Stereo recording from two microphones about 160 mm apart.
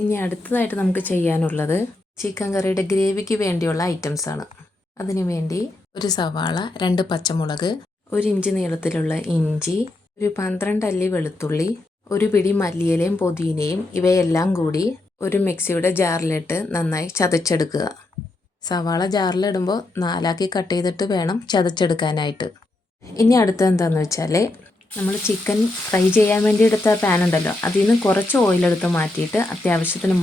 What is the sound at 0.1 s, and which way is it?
Speech, 15° left (ahead or behind).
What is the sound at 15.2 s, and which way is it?
Speech, 15° left (ahead or behind).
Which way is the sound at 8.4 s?
5° left (ahead or behind).